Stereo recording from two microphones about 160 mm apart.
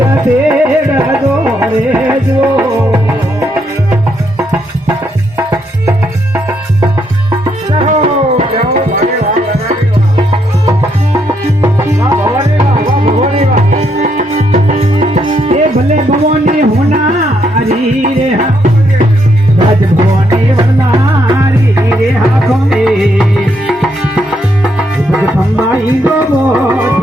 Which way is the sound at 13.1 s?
40° right (ahead or behind).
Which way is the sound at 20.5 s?
30° right (ahead or behind).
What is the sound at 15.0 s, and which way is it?
Music, 45° right (ahead or behind).